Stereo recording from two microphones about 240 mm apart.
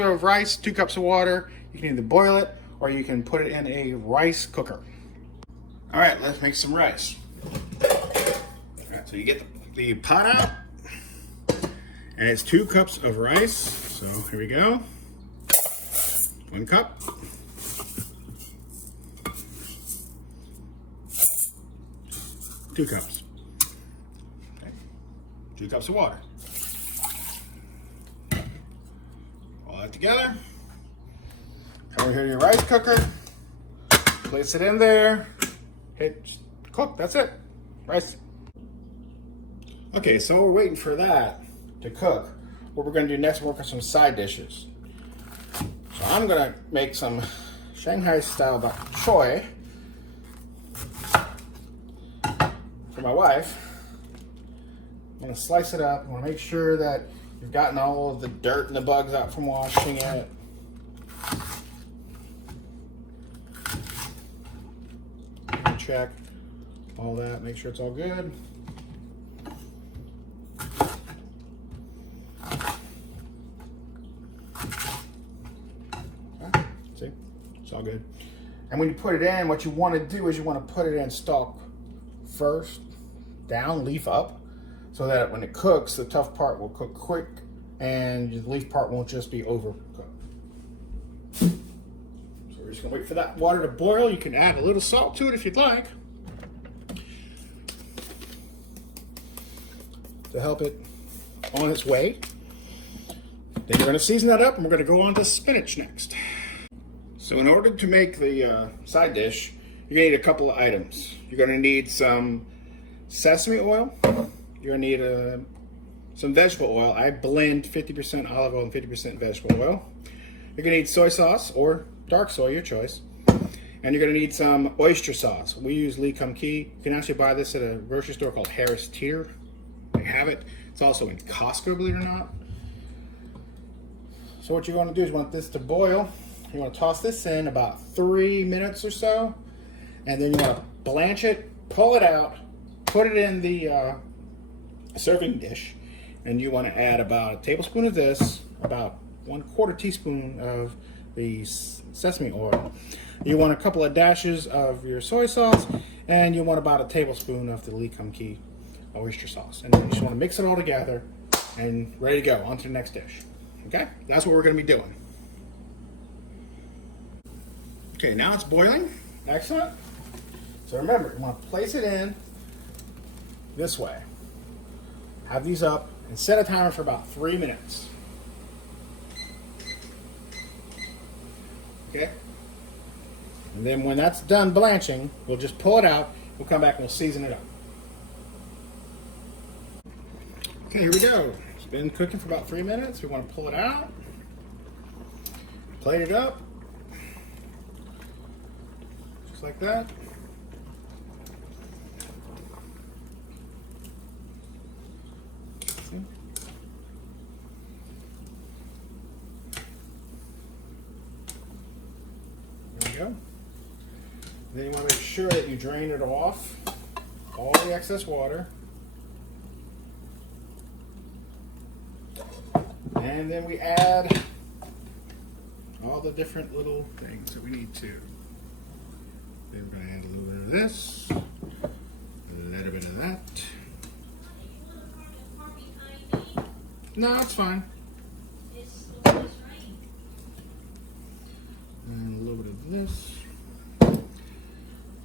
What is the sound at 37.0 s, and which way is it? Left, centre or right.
A man's voice, centre.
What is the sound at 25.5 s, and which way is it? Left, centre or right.
Speech, left.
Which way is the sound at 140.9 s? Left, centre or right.
Left.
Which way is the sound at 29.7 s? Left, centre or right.
Left.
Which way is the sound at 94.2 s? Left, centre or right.
Left.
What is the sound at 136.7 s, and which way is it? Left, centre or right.
Speech, left.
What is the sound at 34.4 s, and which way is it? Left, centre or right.
Speech, centre.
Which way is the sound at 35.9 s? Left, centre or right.
Centre.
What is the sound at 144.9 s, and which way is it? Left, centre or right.
Speech, left.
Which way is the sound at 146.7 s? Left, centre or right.
Left.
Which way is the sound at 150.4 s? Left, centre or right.
Left.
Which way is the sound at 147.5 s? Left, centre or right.
Left.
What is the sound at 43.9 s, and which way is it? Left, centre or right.
Speech, left.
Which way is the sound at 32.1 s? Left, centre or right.
Centre.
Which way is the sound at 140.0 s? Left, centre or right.
Left.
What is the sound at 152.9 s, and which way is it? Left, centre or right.
Speech, left.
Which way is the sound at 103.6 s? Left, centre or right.
Left.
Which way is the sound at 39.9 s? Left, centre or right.
Left.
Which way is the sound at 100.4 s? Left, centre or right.
Left.